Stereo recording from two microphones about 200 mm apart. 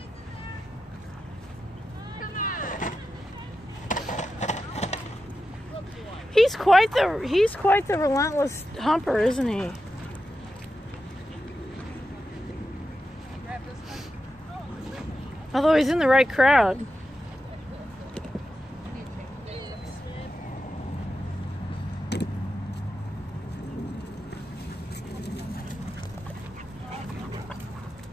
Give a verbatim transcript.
He's quite the he's quite the relentless humper, isn't he? Although he's in the right crowd.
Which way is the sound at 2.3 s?
40° left (ahead or behind).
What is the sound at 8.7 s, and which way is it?
Speech, centre (ahead or behind).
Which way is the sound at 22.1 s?
55° left (ahead or behind).